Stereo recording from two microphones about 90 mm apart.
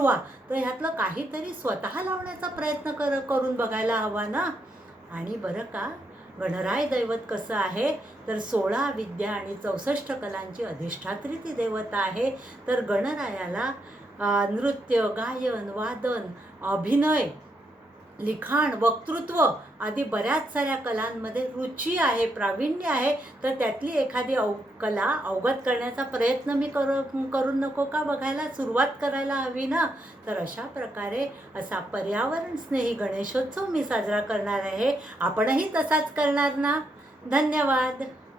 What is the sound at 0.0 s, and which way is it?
A woman's voice, 15° right (ahead or behind).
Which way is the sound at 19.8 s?
15° right (ahead or behind).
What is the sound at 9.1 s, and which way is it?
A woman's voice, 15° right (ahead or behind).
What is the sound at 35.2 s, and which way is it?
A woman's voice, 15° right (ahead or behind).